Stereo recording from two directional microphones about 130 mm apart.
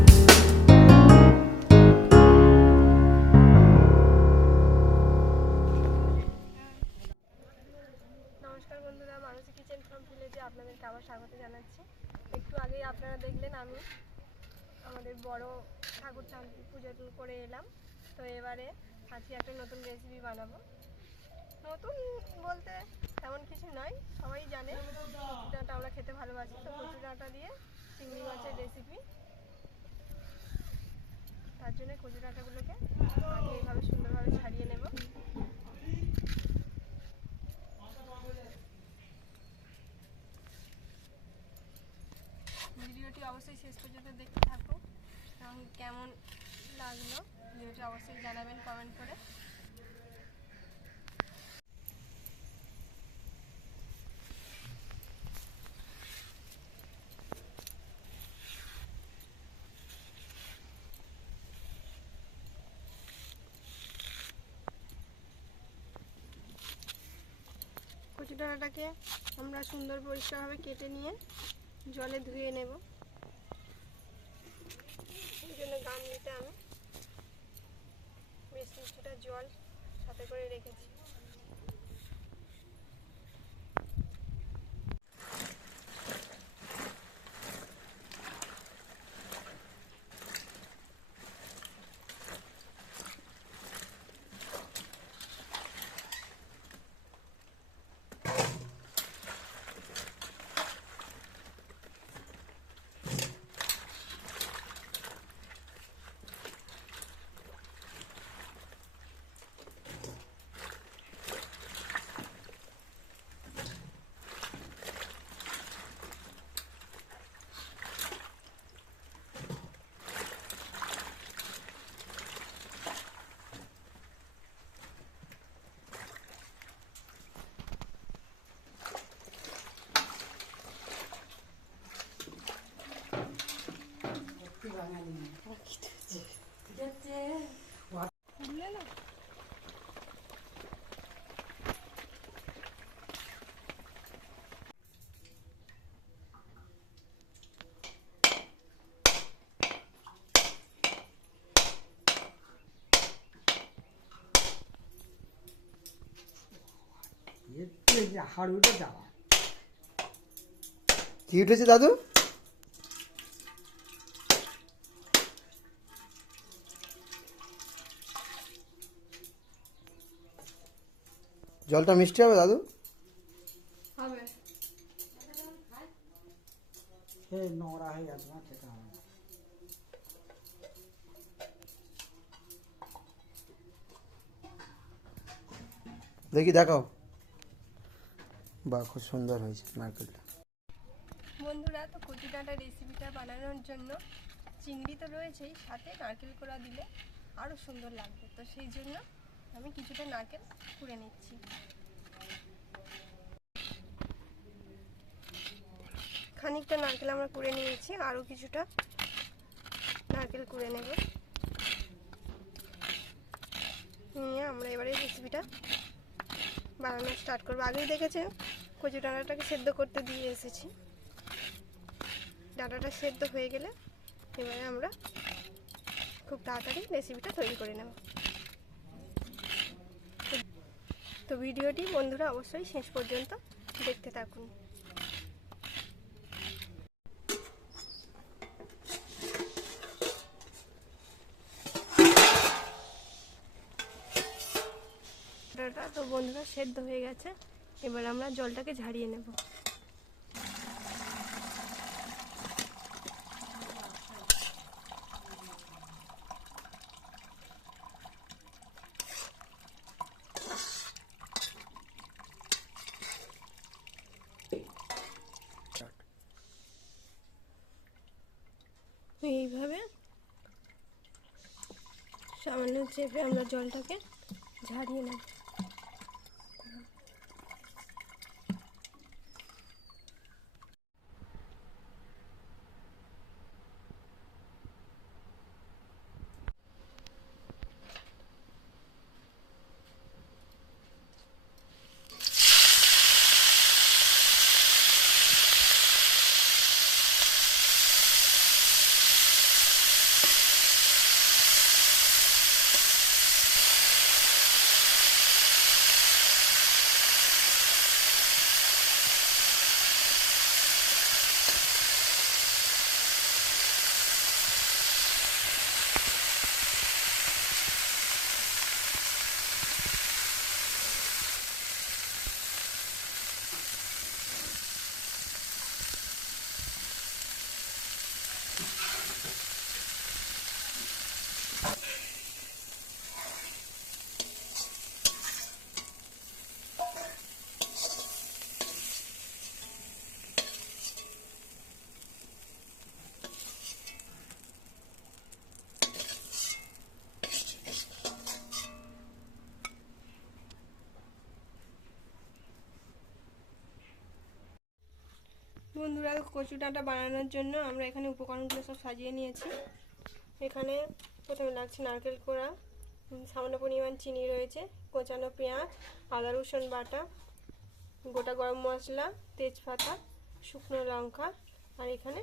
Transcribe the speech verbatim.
বন্ধুরা, মানসী kitchen from ভিলেজে আপনাদেরকে আবার স্বাগত জানাচ্ছি। একটু আগেই আপনারা দেখলেন আমি আমাদের বড় ঠাকুর শান্তি পুজো করে এলাম। তো এবারে আজকে একটা নতুন রেসিপি বানাবো। নতুন বলতে তেমন কিছু নয়, সবাই জানে কচু ডাঁটা আমরা খেতে ভালোবাসি। তো কচু ডাঁটা দিয়ে চিংড়ি মাছের রেসিপি। তার জন্য কচু ডাঁটাগুলোকে আগে এইভাবে সুন্দরভাবে ছাড়িয়ে নেব। ভিডিওটি অবশ্যই শেষ পর্যন্ত দেখতে থাকুন এবং কেমন লাগলো ভিডিওটি অবশ্যই জানাবেন কমেন্ট করে। কচু ডাঁটাটাকে আমরা সুন্দর পরিষ্কারভাবে কেটে নিয়ে জলে ধুয়ে নেব। এই জন্য গামলিতে আমি বেশ কিছুটা জল সাথে করে রেখেছি। কি উঠেছে দাদু? জলটা মিষ্টি হবে দাদু? হবে। এই নোংরা হয়ে যাবে না, খেতে হবে। দেখি দেখাও। বা খুব সুন্দর হয়েছে নারকেলটা। বন্ধুরা, তো কচি ডাঁটা রেসিপিটা বানানোর জন্য চিংড়ি তো রয়েছেই, সাথে নারকেল কোড়া দিলে আরও সুন্দর লাগবে। তো সেই জন্য আমি কিছুটা নারকেল কুড়ে নিচ্ছি। খানিকটা নারকেল আমরা কুড়ে নিয়েছি, আরও কিছুটা নারকেল কুড়ে নেব। নিয়ে আমরা এবারে রেসিপিটা বানানো স্টার্ট করবো। আগেই দেখেছেন কচি ডাঁটাটাকে সেদ্ধ করতে দিয়ে এসেছি। ডাঁটাটা সেদ্ধ হয়ে গেলে এবারে আমরা খুব তাড়াতাড়ি রেসিপিটা তৈরি করে নেব। তো ভিডিওটি বন্ধুরা অবশ্যই শেষ পর্যন্ত দেখতে থাকুন। ডাঁটাটা তো বন্ধুরা সেদ্ধ হয়ে গেছে, এবার আমরা জলটাকে ঝারিয়ে নেব। এইভাবে সামান্য চেপে আমরা জলটাকে ঝারিয়ে নেব। বন্ধুরা, কচু ডাঁটা বানানোর জন্য আমরা এখানে উপকরণগুলো সব সাজিয়ে নিয়েছি। এখানে প্রথমে লাগছে নারকেল কোড়া, সামান্য পরিমাণ চিনি রয়েছে, কোচানো পেঁয়াজ, আদা রসুন বাটা, গোটা গরম মশলা, তেজপাতা, শুকনো লঙ্কা, আর এখানে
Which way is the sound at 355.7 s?
60° left (ahead or behind).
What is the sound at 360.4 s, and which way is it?
A woman's voice, 50° left (ahead or behind).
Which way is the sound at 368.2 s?
40° left (ahead or behind).